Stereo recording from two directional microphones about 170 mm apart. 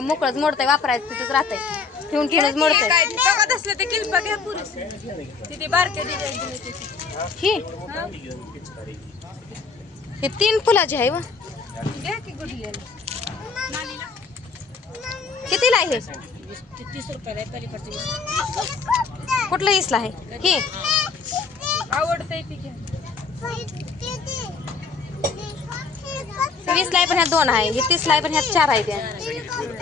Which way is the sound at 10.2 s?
10° right (ahead or behind).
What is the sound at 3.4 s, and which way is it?
Speech, 20° right (ahead or behind).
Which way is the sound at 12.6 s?
35° right (ahead or behind).